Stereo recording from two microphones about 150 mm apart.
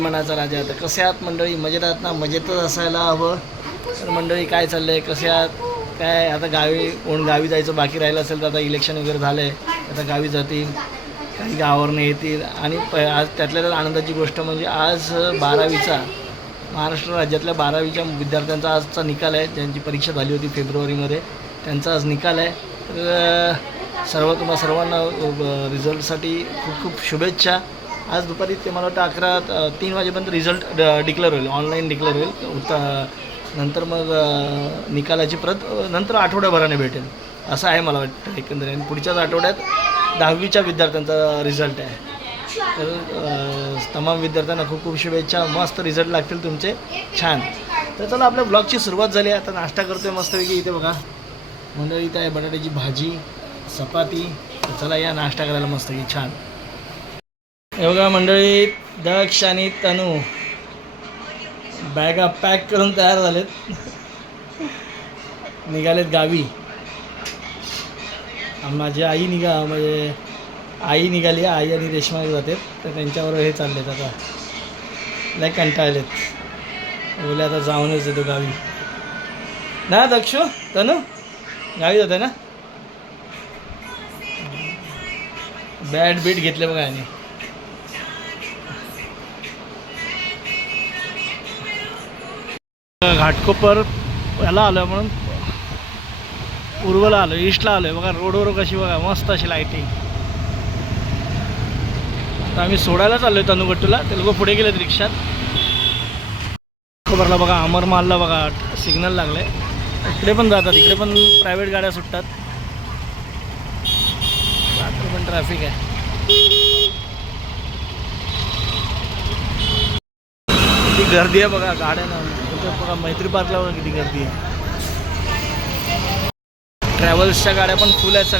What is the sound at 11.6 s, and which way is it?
Speech, 10° left (ahead or behind).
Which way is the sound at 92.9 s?
5° left (ahead or behind).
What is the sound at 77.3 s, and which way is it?
Speech, 10° right (ahead or behind).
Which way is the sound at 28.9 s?
10° left (ahead or behind).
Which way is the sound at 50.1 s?
15° right (ahead or behind).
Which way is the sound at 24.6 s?
10° left (ahead or behind).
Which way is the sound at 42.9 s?
15° left (ahead or behind).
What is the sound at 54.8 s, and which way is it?
A man's voice, 5° left (ahead or behind).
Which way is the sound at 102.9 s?
15° left (ahead or behind).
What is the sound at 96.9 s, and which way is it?
Speech, centre (ahead or behind).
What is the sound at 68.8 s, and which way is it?
Speech, 15° right (ahead or behind).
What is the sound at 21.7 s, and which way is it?
Speech, 15° left (ahead or behind).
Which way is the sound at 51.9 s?
30° right (ahead or behind).